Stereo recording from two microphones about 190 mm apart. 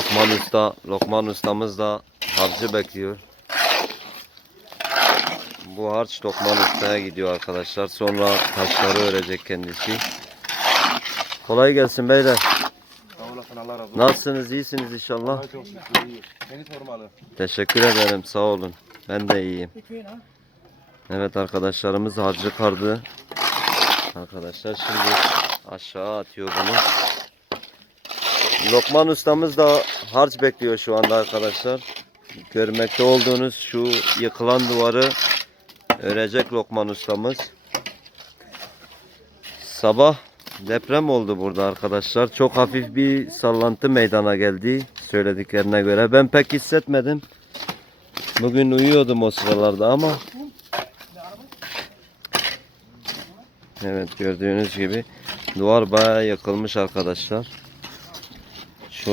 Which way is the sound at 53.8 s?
10° left (ahead or behind).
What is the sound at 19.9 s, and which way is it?
Speech, 10° left (ahead or behind).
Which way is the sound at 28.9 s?
15° left (ahead or behind).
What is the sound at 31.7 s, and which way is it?
Mechanisms, 35° right (ahead or behind).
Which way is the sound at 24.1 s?
20° left (ahead or behind).